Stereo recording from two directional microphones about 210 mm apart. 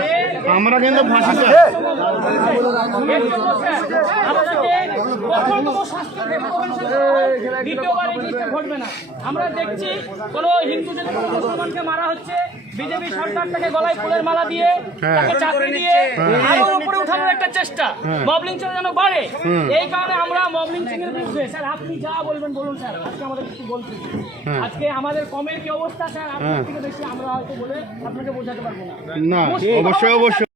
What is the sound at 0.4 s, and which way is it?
A man's voice, 35° right (ahead or behind).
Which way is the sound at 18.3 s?
Centre (ahead or behind).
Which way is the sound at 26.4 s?
30° right (ahead or behind).